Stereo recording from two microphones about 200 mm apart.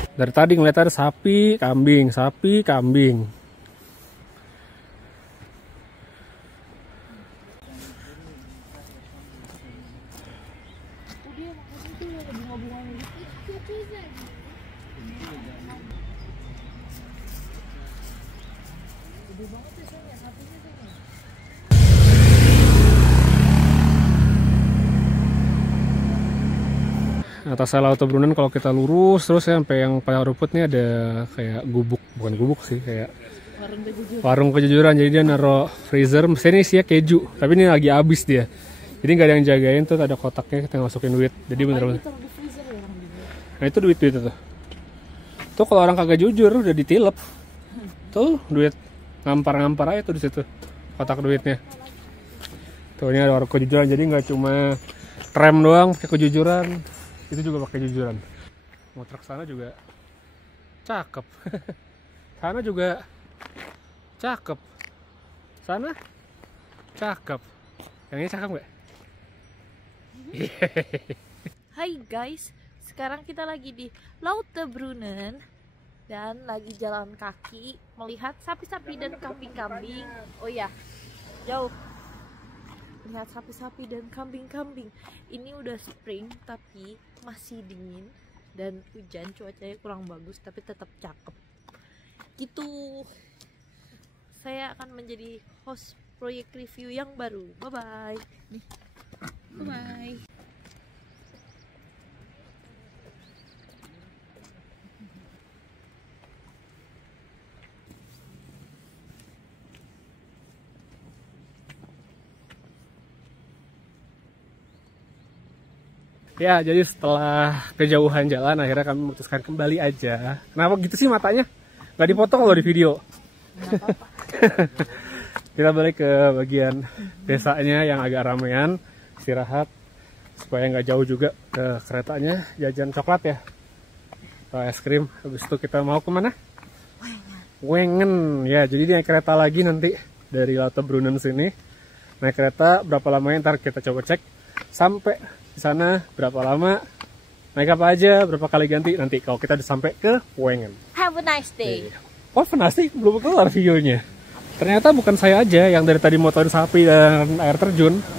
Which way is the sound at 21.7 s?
40° left (ahead or behind).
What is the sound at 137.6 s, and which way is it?
Speech, 10° right (ahead or behind).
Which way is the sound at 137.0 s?
15° left (ahead or behind).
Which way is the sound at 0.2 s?
10° left (ahead or behind).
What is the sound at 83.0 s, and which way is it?
A woman's voice, 15° right (ahead or behind).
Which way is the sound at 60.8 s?
5° right (ahead or behind).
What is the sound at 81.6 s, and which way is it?
Vehicle, 15° left (ahead or behind).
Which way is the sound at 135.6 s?
10° right (ahead or behind).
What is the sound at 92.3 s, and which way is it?
Speech, 25° right (ahead or behind).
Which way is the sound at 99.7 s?
50° right (ahead or behind).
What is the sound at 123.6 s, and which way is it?
Speech, 5° left (ahead or behind).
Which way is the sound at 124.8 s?
10° right (ahead or behind).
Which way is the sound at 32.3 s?
10° left (ahead or behind).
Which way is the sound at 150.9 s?
5° left (ahead or behind).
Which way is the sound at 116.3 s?
10° right (ahead or behind).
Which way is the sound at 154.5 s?
Centre (ahead or behind).